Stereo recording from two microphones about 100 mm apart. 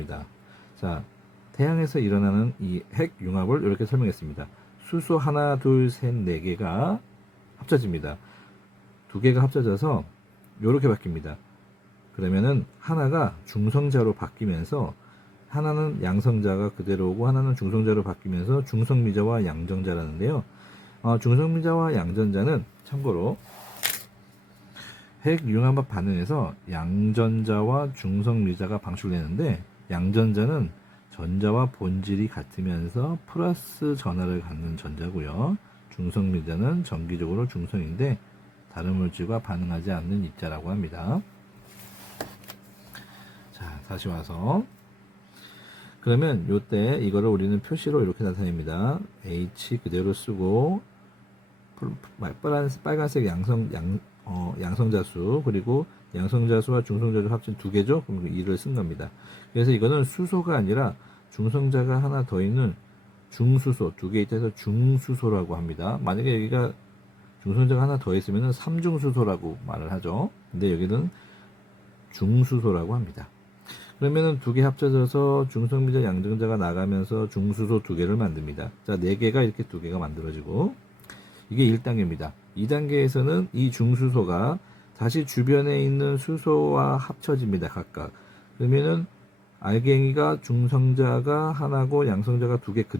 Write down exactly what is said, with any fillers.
자, 태양에서 일어나는 이 핵융합을 이렇게 설명했습니다. 수소 하나, 둘, 셋, 네 개가 합쳐집니다. 두 개가 합쳐져서 이렇게 바뀝니다. 그러면은 하나가 중성자로 바뀌면서 하나는 양성자가 그대로 오고 하나는 중성자로 바뀌면서 중성미자와 양전자라는데요. 어, 중성미자와 양전자는 참고로 핵융합 반응에서 양전자와 중성미자가 방출되는데 양전자는 전자와 본질이 같으면서 플러스 전하를 갖는 전자고요. 중성미자는 정기적으로 중성인데 다른 물질과 반응하지 않는 입자라고 합니다. 자, 다시 와서 그러면 요때 이거를 우리는 표시로 이렇게 나타냅니다. H 그대로 쓰고 빨간색 양성 양 어, 양성자수 그리고 양성자수와 중성자수 합친 두 개죠. 그럼 이를 쓴 겁니다. 그래서 이거는 수소가 아니라 중성자가 하나 더 있는 중수소 두 개 있다 해서 중수소라고 합니다. 만약에 여기가 중성자가 하나 더 있으면 삼중수소라고 말을 하죠. 근데 여기는 중수소라고 합니다. 그러면은 두 개 합쳐져서 중성미자 양전자가 나가면서 중수소 두 개를 만듭니다. 자, 네 개가 이렇게 두 개가 만들어지고 이게 일 단계입니다. 이 단계에서는 이 중수소가 다시 주변에 있는 수소와 합쳐집니다. 각각. 그러면은 알갱이가 중성자가 하나고 양성자가 두 개 그대로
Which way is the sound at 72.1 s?
45° left (ahead or behind).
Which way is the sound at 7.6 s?
30° left (ahead or behind).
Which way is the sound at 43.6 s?
25° left (ahead or behind).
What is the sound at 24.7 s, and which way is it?
A man's voice, 30° left (ahead or behind).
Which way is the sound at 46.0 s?
45° left (ahead or behind).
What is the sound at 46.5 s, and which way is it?
Speech, 45° left (ahead or behind).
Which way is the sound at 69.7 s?
30° left (ahead or behind).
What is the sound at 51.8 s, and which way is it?
Speech, 35° left (ahead or behind).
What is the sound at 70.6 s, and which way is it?
Speech, 45° left (ahead or behind).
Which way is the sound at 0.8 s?
30° left (ahead or behind).